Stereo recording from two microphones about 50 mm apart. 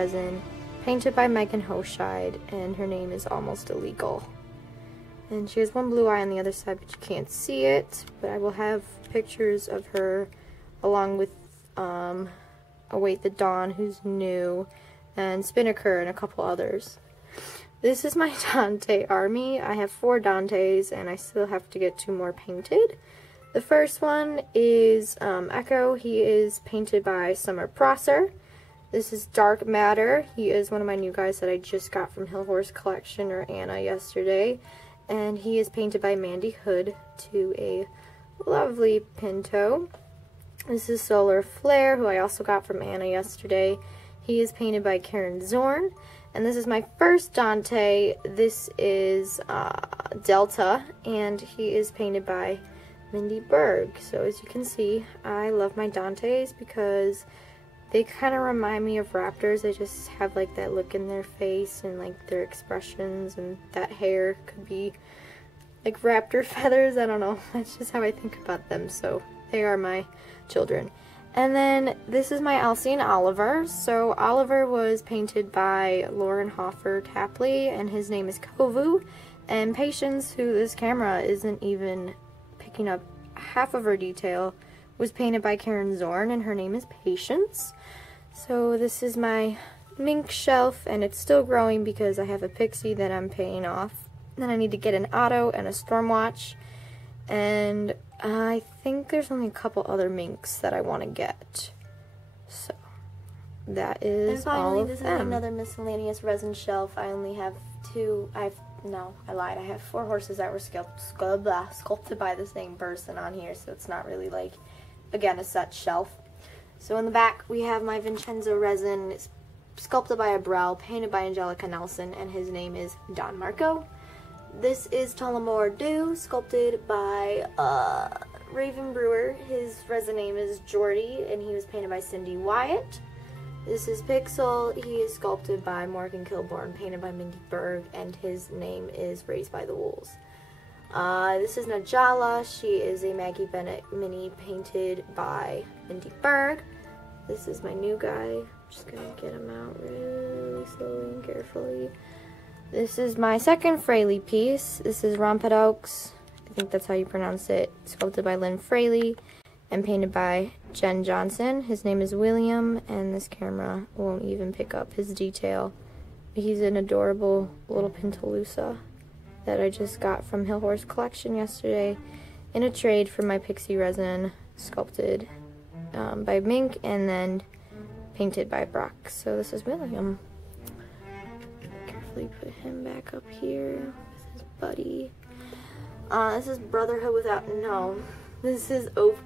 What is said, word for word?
Cousin, painted by Megan Hoscheid, and her name is Almost Illegal. And she has one blue eye on the other side, but you can't see it. But I will have pictures of her along with um, Await the Dawn, who's new, and Spinnaker, and a couple others. This is my Dante army. I have four Dantes, and I still have to get two more painted. The first one is um, Echo. He is painted by Summer Prosser. This is Dark Matter. He is one of my new guys that I just got from Hill Horse Collection, or Anna, yesterday. And he is painted by Mandy Hood to a lovely Pinto. This is Solar Flare, who I also got from Anna yesterday. He is painted by Karen Zorn. And this is my first Dante. This is uh, Delta, and he is painted by Mindy Berg. So as you can see, I love my Dantes because they kind of remind me of raptors. They just have like that look in their face and like their expressions, and that hair could be like raptor feathers. I don't know. That's just how I think about them. So they are my children. And then this is my Elsie and Oliver. So Oliver was painted by Lauren Hoffer Tapley, and his name is Kovu. And Patience, who this camera isn't even picking up half of her detail, was painted by Karen Zorn, and her name is Patience. So this is my mink shelf, and it's still growing because I have a pixie that I'm paying off. Then I need to get an Otto and a Stormwatch, and I think there's only a couple other minks that I want to get. So that is and finally, all of this them. Is another miscellaneous resin shelf. I only have two. I've no, I lied. I have four horses that were sculpted, blah, sculpted by the same person on here, so it's not really like, again, a set shelf. So in the back we have my Vincenzo resin. It's sculpted by Abrel, painted by Angelica Nelson, and his name is Don Marco. This is Tullamore Dew, sculpted by uh, Raven Brewer. His resin name is Jordy, and he was painted by Cindy Wyatt. This is Pixel. He is sculpted by Morgan Kilborn, painted by Mindy Berg, and his name is Raised by the Wolves. Uh, this is Najala. She is a Maggie Bennett mini painted by Mindy Berg. This is my new guy. I'm just going to get him out really slowly and carefully. This is my second Fraley piece. This is Rompedaux. I think that's how you pronounce it. Sculpted by Lynn Fraley and painted by Jen Johnson. His name is William, and this camera won't even pick up his detail. He's an adorable little Pintalusa that I just got from Hill Horse Collection yesterday in a trade for my Pixie resin, sculpted um, by Mink and then painted by Brock. So this is William. Carefully put him back up here with his buddy. Uh, this is Brotherhood Without, no, this is Oath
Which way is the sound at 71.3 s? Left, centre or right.
Centre.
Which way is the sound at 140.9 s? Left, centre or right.
Centre.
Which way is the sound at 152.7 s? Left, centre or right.
Centre.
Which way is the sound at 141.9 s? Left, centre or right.
Centre.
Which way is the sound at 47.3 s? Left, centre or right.
Centre.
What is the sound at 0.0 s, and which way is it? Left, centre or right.
A woman's voice, centre.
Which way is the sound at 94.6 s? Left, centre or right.
Centre.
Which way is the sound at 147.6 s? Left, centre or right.
Centre.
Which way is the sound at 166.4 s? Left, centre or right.
Centre.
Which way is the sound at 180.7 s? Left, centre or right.
Centre.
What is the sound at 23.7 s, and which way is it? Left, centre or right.
Speech, centre.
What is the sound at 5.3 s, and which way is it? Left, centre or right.
A woman's voice, centre.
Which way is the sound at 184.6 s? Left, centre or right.
Centre.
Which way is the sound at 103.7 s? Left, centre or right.
Centre.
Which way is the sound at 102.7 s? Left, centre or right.
Centre.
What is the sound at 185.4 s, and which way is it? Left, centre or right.
A woman's voice, centre.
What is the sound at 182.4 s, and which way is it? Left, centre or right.
Speech, centre.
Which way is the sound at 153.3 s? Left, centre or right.
Centre.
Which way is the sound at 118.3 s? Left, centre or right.
Centre.